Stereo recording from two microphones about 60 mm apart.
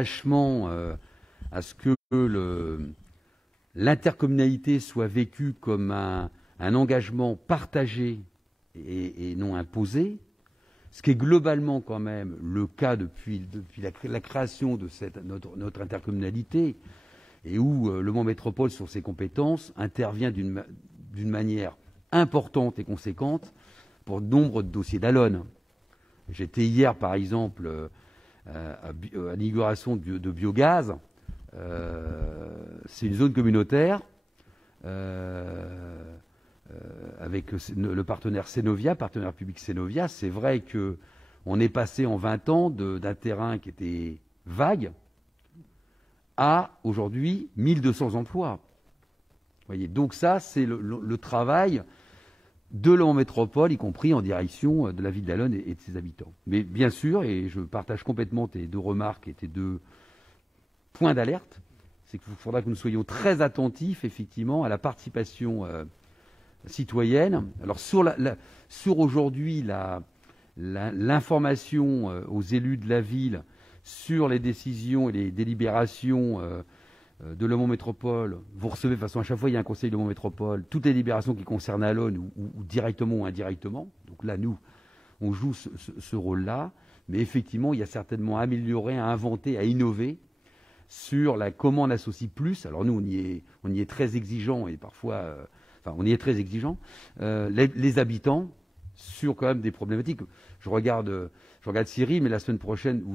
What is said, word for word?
attachement euh, à ce que l'intercommunalité soit vécue comme un, un engagement partagé et, et non imposé, ce qui est globalement quand même le cas depuis, depuis la, la création de cette, notre, notre intercommunalité, et où euh, le Mans Métropole, sur ses compétences, intervient d'une d'une manière importante et conséquente pour nombre de dossiers d'Allonne. J'étais hier, par exemple, euh, à, à l'inauguration de, de biogaz. Euh, c'est une zone communautaire euh, euh, avec le partenaire Cenovia, partenaire public Cenovia. C'est vrai qu'on est passé en vingt ans d'un terrain qui était vague à aujourd'hui mille deux cents emplois. Vous voyez, donc ça, c'est le, le, le travail de la métropole, y compris en direction de la ville d'Allonne et, et de ses habitants. Mais bien sûr, et je partage complètement tes deux remarques et tes deux points d'alerte, c'est qu'il faudra que nous soyons très attentifs, effectivement, à la participation euh, citoyenne. Alors, sur, la, la, sur aujourd'hui, l'information euh, aux élus de la ville sur les décisions et les délibérations euh, de Le Mans Métropole, vous recevez, de toute façon, à chaque fois, il y a un conseil de Le Mans Métropole, toutes les délibérations qui concernent Allonne, ou, ou, ou directement ou indirectement. Donc là, nous, on joue ce, ce, ce rôle-là. Mais effectivement, il y a certainement à améliorer, à inventer, à innover sur la, comment on associe plus. Alors nous, on y est, on y est très exigeant, et parfois, euh, enfin, on y est très exigeant, euh, les, les habitants sur quand même des problématiques. Je regarde, je regarde Syrie, mais la semaine prochaine,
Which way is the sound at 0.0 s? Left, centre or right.
Centre.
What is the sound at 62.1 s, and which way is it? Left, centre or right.
Speech, centre.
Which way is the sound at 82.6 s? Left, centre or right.
Centre.